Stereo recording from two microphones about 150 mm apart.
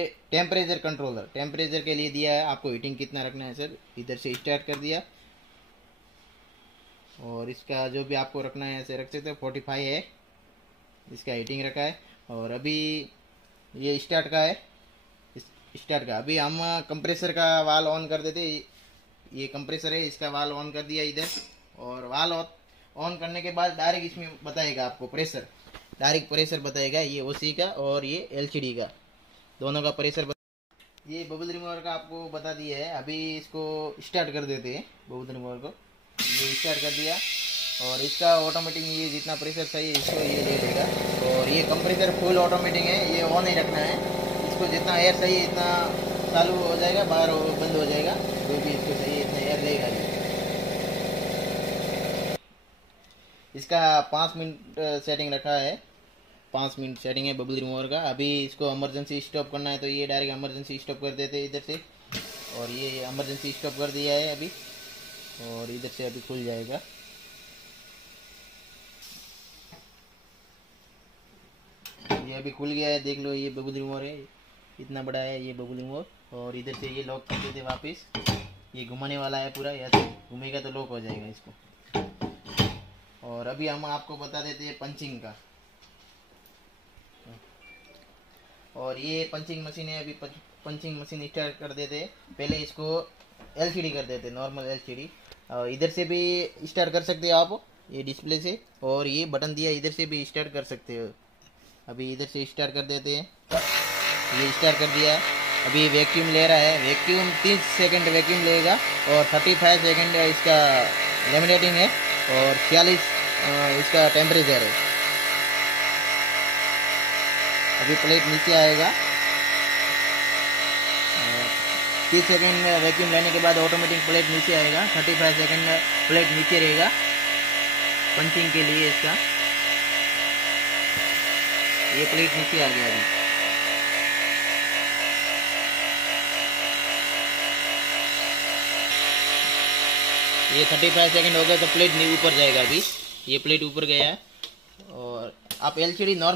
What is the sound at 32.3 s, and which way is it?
Speech, 25° right (ahead or behind).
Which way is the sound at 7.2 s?
50° right (ahead or behind).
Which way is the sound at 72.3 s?
20° right (ahead or behind).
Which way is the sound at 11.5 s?
50° right (ahead or behind).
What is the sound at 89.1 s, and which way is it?
Speech, 5° right (ahead or behind).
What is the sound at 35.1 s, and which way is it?
Speech, 20° right (ahead or behind).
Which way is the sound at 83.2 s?
20° right (ahead or behind).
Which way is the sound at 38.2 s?
15° right (ahead or behind).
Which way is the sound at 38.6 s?
30° right (ahead or behind).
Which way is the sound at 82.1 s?
45° left (ahead or behind).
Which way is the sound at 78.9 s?
25° right (ahead or behind).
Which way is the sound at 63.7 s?
30° right (ahead or behind).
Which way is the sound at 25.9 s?
60° right (ahead or behind).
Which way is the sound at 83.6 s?
20° right (ahead or behind).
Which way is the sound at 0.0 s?
40° right (ahead or behind).